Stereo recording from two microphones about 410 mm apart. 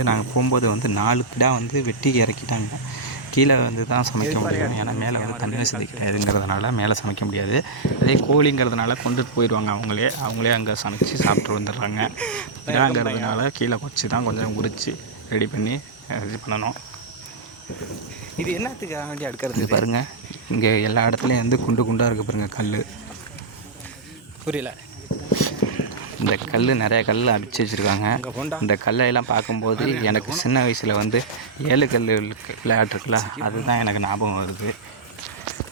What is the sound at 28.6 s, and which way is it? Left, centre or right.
Speech, left.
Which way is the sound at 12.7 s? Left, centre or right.
Left.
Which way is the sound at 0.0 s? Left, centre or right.
Left.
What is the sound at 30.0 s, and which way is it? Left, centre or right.
Speech, left.